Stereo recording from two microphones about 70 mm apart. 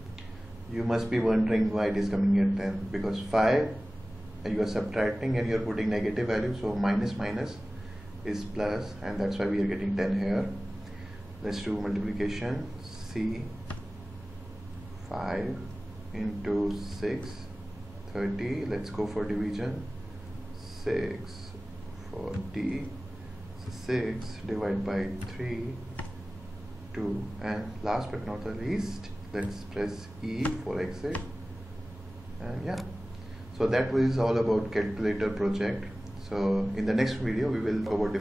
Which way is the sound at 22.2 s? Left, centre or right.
Centre.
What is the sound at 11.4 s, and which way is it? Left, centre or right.
A man's voice, centre.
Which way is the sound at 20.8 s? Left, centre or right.
Centre.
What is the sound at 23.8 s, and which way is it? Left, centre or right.
Speech, centre.